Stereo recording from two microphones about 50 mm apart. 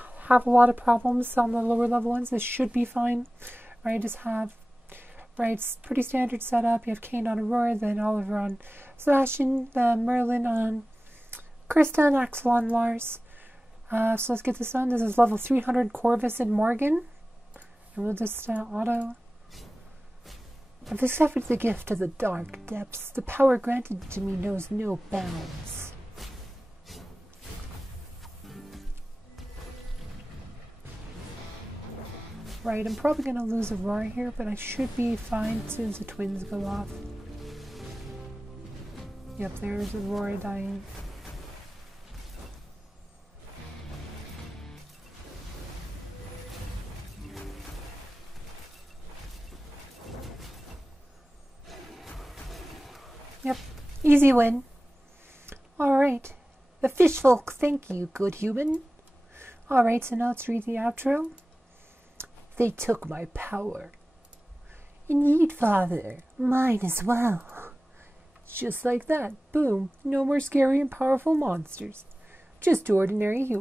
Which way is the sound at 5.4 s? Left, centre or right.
Right.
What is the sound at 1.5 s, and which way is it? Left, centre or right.
Speech, right.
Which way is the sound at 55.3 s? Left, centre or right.
Right.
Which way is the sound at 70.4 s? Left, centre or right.
Right.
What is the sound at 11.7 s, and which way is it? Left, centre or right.
A woman's voice, right.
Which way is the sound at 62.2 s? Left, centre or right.
Right.